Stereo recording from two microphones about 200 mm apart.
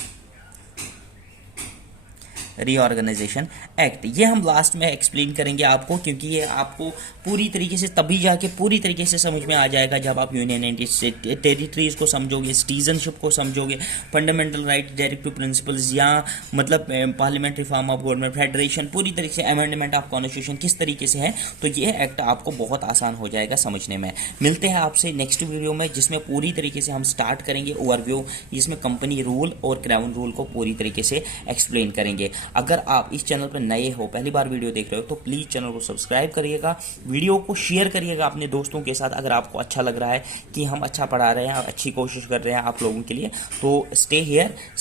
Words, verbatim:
Reorganisation act, ये हम last में एक्सप्लेन करेंगे आपको, क्योंकि ये आपको पूरी तरीके से तभी जाके पूरी तरीके से समझ में आ जाएगा जब आप यूनियन एंड टेरिटरीज को समझोगे, सिटीजनशिप को समझोगे, फंडामेंटल राइट, डायरेक्टिव प्रिंसिपल्स, या मतलब parliamentary form of government, federation, पूरी तरीके से अमेंडमेंट ऑफ कॉन्स्टिट्यूशन किस तरीके से है, तो ये एक्ट आपको बहुत आसान हो जाएगा समझने में। मिलते हैं आपसे नेक्स्ट वीडियो में, जिसमें पूरी तरीके से हम स्टार्ट करेंगे ओवरव्यू, जिसमें कंपनी रूल और क्राउन रूल को पूरी तरीके से एक्सप्लेन करेंगे। अगर आप इस चैनल पर नए हो, पहली बार वीडियो देख रहे हो, तो प्लीज़ चैनल को सब्सक्राइब करिएगा, वीडियो को शेयर करिएगा अपने दोस्तों के साथ। अगर आपको अच्छा लग रहा है कि हम अच्छा पढ़ा रहे हैं, अच्छी कोशिश कर रहे हैं आप लोगों के लिए, तो स्टे हियर।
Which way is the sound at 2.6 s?
55° right (ahead or behind).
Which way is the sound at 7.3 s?
50° right (ahead or behind).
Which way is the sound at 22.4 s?
50° right (ahead or behind).